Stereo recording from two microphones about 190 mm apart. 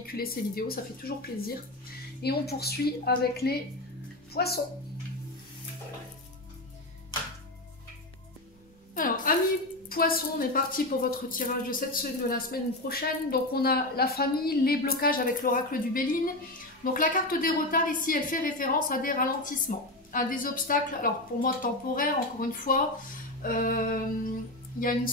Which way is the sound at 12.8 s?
55° left (ahead or behind).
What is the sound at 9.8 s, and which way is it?
A woman's voice, 50° left (ahead or behind).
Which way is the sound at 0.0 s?
50° left (ahead or behind).